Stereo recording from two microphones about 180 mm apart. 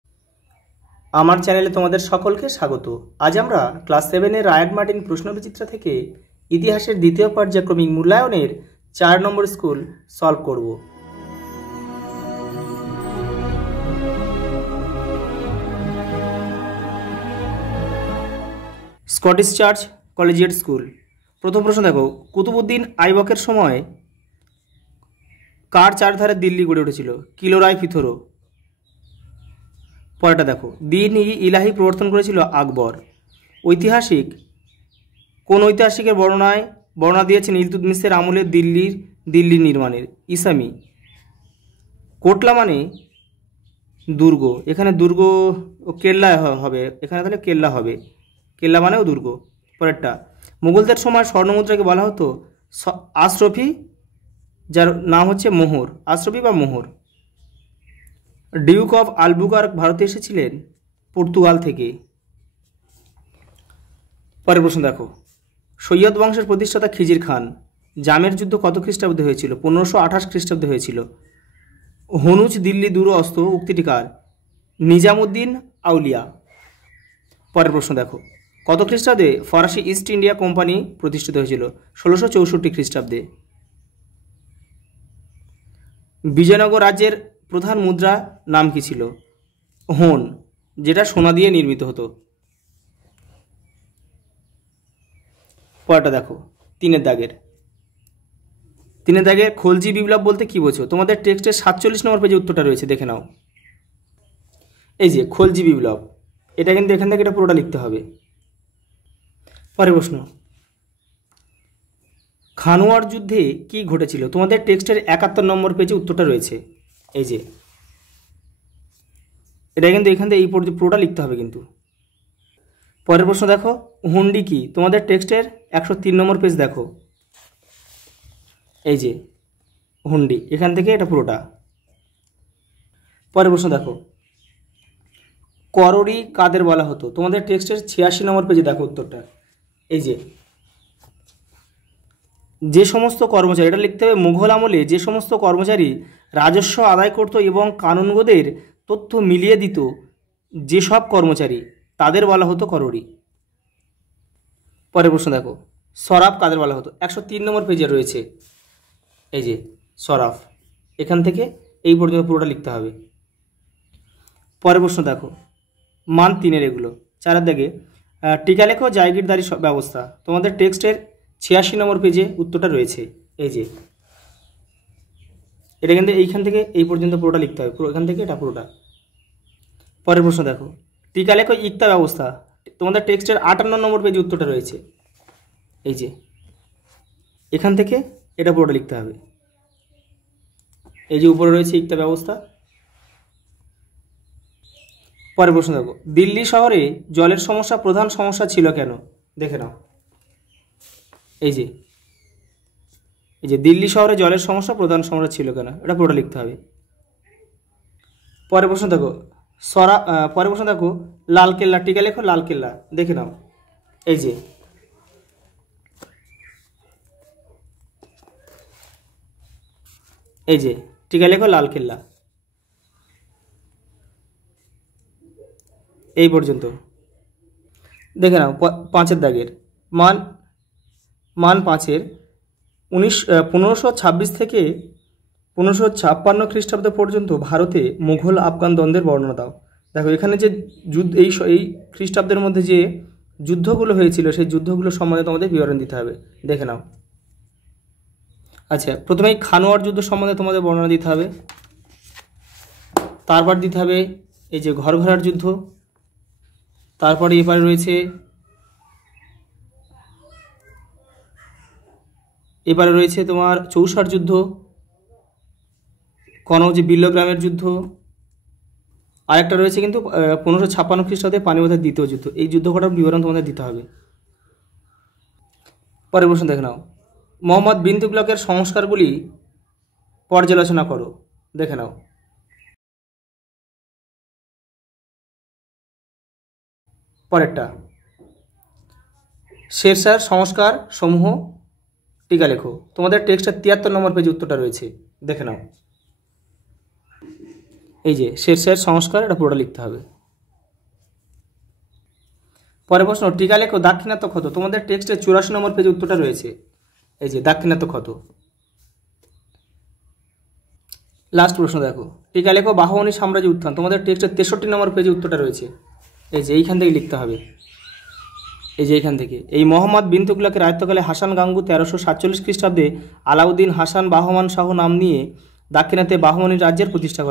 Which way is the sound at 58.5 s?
60° right (ahead or behind).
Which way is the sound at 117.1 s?
40° right (ahead or behind).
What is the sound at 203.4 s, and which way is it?
A man's voice, 40° right (ahead or behind).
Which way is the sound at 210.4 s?
35° right (ahead or behind).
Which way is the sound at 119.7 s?
45° right (ahead or behind).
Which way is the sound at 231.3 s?
25° right (ahead or behind).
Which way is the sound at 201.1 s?
30° right (ahead or behind).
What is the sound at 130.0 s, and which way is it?
Speech, 45° right (ahead or behind).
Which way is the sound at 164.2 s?
35° right (ahead or behind).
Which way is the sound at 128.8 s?
30° right (ahead or behind).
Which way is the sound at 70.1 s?
55° right (ahead or behind).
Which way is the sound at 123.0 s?
40° right (ahead or behind).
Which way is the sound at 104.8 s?
35° right (ahead or behind).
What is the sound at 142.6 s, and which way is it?
Speech, 45° right (ahead or behind).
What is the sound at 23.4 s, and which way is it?
Speech, 55° right (ahead or behind).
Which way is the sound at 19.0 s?
50° right (ahead or behind).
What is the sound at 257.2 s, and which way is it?
Speech, 35° right (ahead or behind).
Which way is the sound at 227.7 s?
20° right (ahead or behind).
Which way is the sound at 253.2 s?
35° right (ahead or behind).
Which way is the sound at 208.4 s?
35° right (ahead or behind).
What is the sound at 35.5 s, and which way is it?
Speech, 55° right (ahead or behind).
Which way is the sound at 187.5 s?
45° right (ahead or behind).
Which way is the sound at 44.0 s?
55° right (ahead or behind).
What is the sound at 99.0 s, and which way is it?
A man's voice, 55° right (ahead or behind).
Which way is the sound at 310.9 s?
30° right (ahead or behind).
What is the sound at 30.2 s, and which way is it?
Speech, 55° right (ahead or behind).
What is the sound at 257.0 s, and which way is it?
Speech, 35° right (ahead or behind).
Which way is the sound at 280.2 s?
25° right (ahead or behind).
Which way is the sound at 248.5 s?
35° right (ahead or behind).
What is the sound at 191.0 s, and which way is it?
A man's voice, 35° right (ahead or behind).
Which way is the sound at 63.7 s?
40° right (ahead or behind).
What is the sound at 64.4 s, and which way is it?
Speech, 45° right (ahead or behind).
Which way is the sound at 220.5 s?
40° right (ahead or behind).